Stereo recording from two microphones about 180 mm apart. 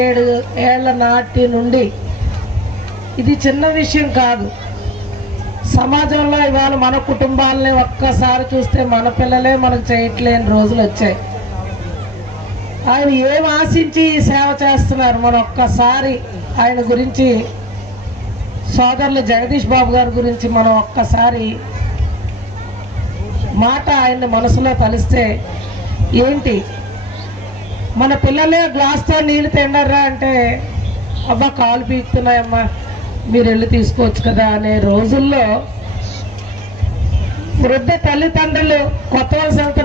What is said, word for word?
ఏడు ఏళ్ల నాటి నుండి ఇది చిన్న విషయం కాదు. సమాజంలో ఇవాళ మన కుటుంబాలని ఒక్కసారి చూస్తే మన పిల్లలే మనకు చేయట్లేని రోజులు వచ్చాయి. ఆయన ఏం ఆశించి సేవ చేస్తున్నారు మనం ఒక్కసారి ఆయన గురించి, సోదరులు జగదీష్ బాబు గారి గురించి మనం ఒక్కసారి మాట ఆయన్ని మనసులో తలిస్తే, ఏంటి మన పిల్లలే గ్లాస్తో నీళ్ళు తిండరా అంటే అబ్బా కాలు పీకుతున్నాయమ్మా మీరు వెళ్ళి తీసుకోవచ్చు కదా అనే రోజుల్లో వృద్ధ తల్లిదండ్రులు కొత్త వలస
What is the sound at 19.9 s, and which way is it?
A man's voice, 55° right (ahead or behind).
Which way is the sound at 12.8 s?
60° right (ahead or behind).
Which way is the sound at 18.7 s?
55° right (ahead or behind).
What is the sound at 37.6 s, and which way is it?
A man's voice, 55° right (ahead or behind).